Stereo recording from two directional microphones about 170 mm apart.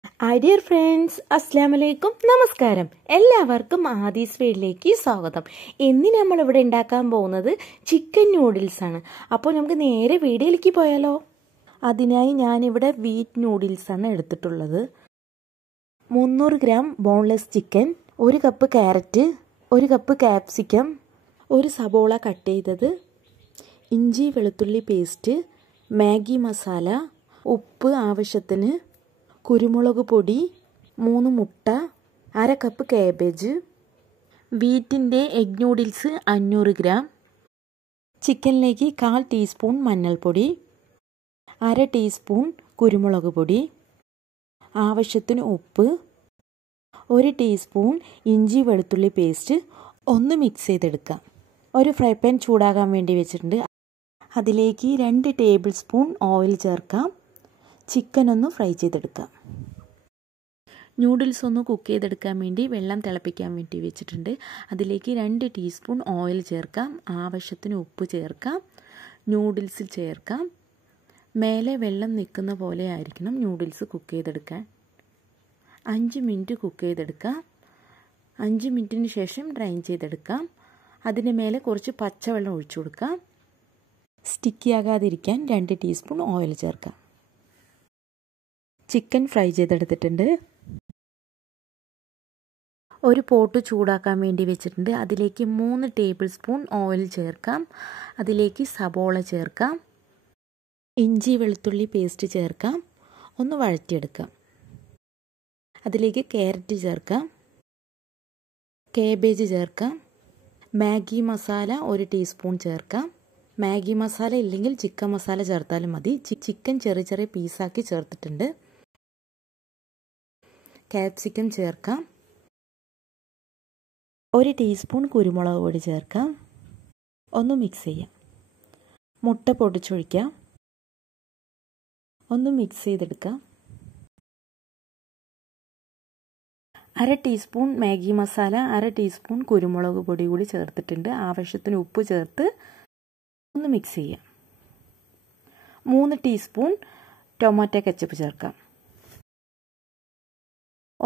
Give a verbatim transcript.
Hi dear friends, അസ്സലാമു അലൈക്കും, നമസ്കാരം. എല്ലാവർക്കും ആദീസ് വീട്ടിലേക്ക് സ്വാഗതം. ഇന്ന് നമ്മളിവിടെ ഉണ്ടാക്കാൻ പോകുന്നത് ചിക്കൻ നൂഡിൽസാണ്. അപ്പോൾ നമുക്ക് നേരെ വീഡിയോയിലേക്ക് പോയാലോ. അതിനായി ഞാനിവിടെ വീറ്റ് നൂഡിൽസാണ് എടുത്തിട്ടുള്ളത്. മുന്നൂറ് ഗ്രാം ബോൺലെസ് ചിക്കൻ, ഒരു കപ്പ് ക്യാരറ്റ്, ഒരു കപ്പ് ക്യാപ്സിക്കം, ഒരു സബോള കട്ട് ചെയ്തത്, ഇഞ്ചി വെളുത്തുള്ളി പേസ്റ്റ്, മാഗി മസാല, ഉപ്പ് ആവശ്യത്തിന്, കുരുമുളക് പൊടി, മൂന്ന് മുട്ട, അര കപ്പ് കാബേജ്, വീറ്റിൻ്റെ എഗ് നൂഡിൽസ് അഞ്ഞൂറ് ഗ്രാം, ചിക്കനിലേക്ക് കാൽ ടീസ്പൂൺ മഞ്ഞൾപ്പൊടി, അര ടീസ്പൂൺ കുരുമുളക് പൊടി, ആവശ്യത്തിന് ഉപ്പ്, ഒരു ടീസ്പൂൺ ഇഞ്ചി വെളുത്തുള്ളി പേസ്റ്റ്. ഒന്ന് മിക്സ് ചെയ്തെടുക്കാം. ഒരു ഫ്രൈ പാൻ ചൂടാകാൻ വേണ്ടി വെച്ചിട്ടുണ്ട്. അതിലേക്ക് രണ്ട് ടേബിൾ സ്പൂൺ ഓയിൽ ചേർക്കാം. ചിക്കൻ ഒന്ന് ഫ്രൈ ചെയ്തെടുക്കാം. നൂഡിൽസ് ഒന്ന് കുക്ക് ചെയ്തെടുക്കാൻ വേണ്ടി വെള്ളം തിളപ്പിക്കാൻ വേണ്ടി വെച്ചിട്ടുണ്ട്. അതിലേക്ക് രണ്ട് ടീസ്പൂൺ ഓയിൽ ചേർക്കാം. ആവശ്യത്തിന് ഉപ്പ് ചേർക്കാം. നൂഡിൽസിൽ ചേർക്കാം. മേലെ വെള്ളം നിൽക്കുന്ന പോലെ ആയിരിക്കണം നൂഡിൽസ് കുക്ക് ചെയ്തെടുക്കാൻ. അഞ്ച് മിനിറ്റ് കുക്ക് ചെയ്തെടുക്കാം. അഞ്ച് മിനിറ്റിന് ശേഷം ഡ്രൈൻ ചെയ്തെടുക്കാം. അതിന് മേലെ കുറച്ച് പച്ചവെള്ളം ഒഴിച്ചു കൊടുക്കാം. സ്റ്റിക്കി ആകാതിരിക്കാൻ രണ്ട് ടീസ്പൂൺ ഓയിൽ ചേർക്കാം. ചിക്കൻ ഫ്രൈ ചെയ്തെടുത്തിട്ടുണ്ട്. ഒരു പോട്ട് ചൂടാക്കാൻ വേണ്ടി വെച്ചിട്ടുണ്ട്. അതിലേക്ക് മൂന്ന് ടേബിൾ സ്പൂൺ ഓയിൽ ചേർക്കാം. അതിലേക്ക് സബോള ചേർക്കാം. ഇഞ്ചി വെളുത്തുള്ളി പേസ്റ്റ് ചേർക്കാം. ഒന്ന് വഴറ്റിയെടുക്കാം. അതിലേക്ക് ക്യാരറ്റ് ചേർക്കാം. കാബേജ് ചേർക്കാം. മാഗി മസാല ഒരു ടീസ്പൂൺ ചേർക്കാം. മാഗി മസാല ഇല്ലെങ്കിൽ ചിക്കൻ മസാല ചേർത്താലും മതി. ചിക്കൻ ചെറിയ ചെറിയ പീസാക്കി ചേർത്തിട്ടുണ്ട്. ക്യാപ്സിക്കം ചേർക്കാം. ഒരു ടീസ്പൂൺ കുരുമുളക് പൊടി ചേർക്കാം. ഒന്ന് മിക്സ് ചെയ്യാം. മുട്ട പൊടിച്ചൊഴിക്കാം. ഒന്ന് മിക്സ് ചെയ്തെടുക്കാം. അര ടീസ്പൂൺ മാഗി മസാല, അര ടീസ്പൂൺ കുരുമുളക് പൊടി കൂടി ചേർത്തിട്ടുണ്ട്. ആവശ്യത്തിന് ഉപ്പ് ചേർത്ത് ഒന്ന് മിക്സ് ചെയ്യാം. മൂന്ന് ടീസ്പൂൺ ടൊമാറ്റോ കെച്ചപ്പ് ചേർക്കാം.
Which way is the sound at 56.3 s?
30° right (ahead or behind).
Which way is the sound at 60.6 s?
30° right (ahead or behind).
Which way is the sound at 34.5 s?
25° right (ahead or behind).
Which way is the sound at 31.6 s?
20° right (ahead or behind).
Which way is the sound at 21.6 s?
30° right (ahead or behind).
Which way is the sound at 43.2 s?
30° right (ahead or behind).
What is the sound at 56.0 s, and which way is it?
Speech, 15° right (ahead or behind).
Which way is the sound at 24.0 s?
20° right (ahead or behind).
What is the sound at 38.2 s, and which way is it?
Speech, 35° right (ahead or behind).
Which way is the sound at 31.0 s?
5° right (ahead or behind).